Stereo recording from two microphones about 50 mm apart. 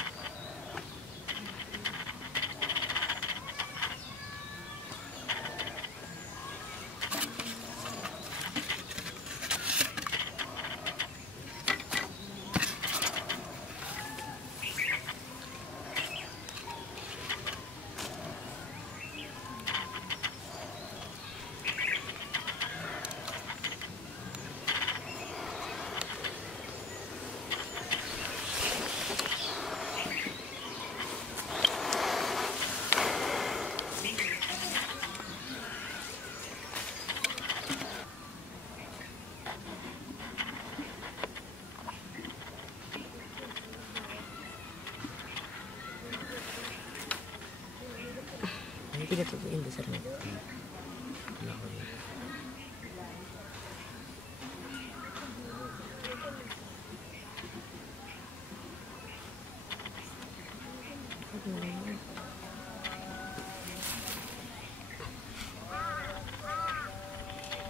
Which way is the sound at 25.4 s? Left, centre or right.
Centre.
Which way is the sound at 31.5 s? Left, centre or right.
Centre.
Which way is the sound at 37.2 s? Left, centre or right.
Centre.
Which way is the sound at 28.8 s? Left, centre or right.
Centre.